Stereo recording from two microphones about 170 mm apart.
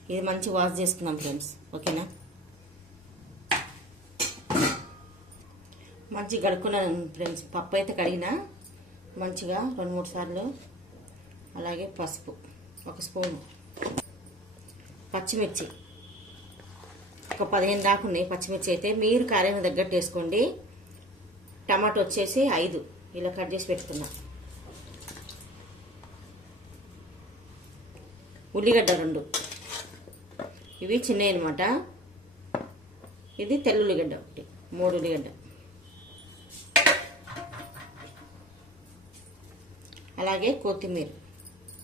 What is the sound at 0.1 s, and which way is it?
A woman's voice, 45° right (ahead or behind).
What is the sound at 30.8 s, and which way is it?
Speech, 55° right (ahead or behind).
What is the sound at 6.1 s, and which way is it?
A woman's voice, 50° right (ahead or behind).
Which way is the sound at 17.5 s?
50° right (ahead or behind).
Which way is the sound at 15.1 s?
50° right (ahead or behind).